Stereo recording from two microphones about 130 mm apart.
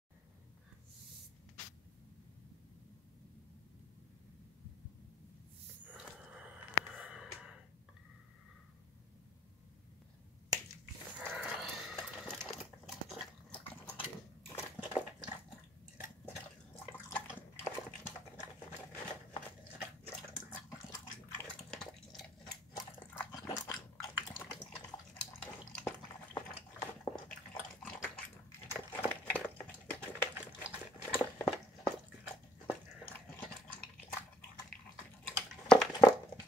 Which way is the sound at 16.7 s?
15° left (ahead or behind).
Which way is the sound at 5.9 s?
10° right (ahead or behind).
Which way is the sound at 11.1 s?
5° right (ahead or behind).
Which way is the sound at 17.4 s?
15° left (ahead or behind).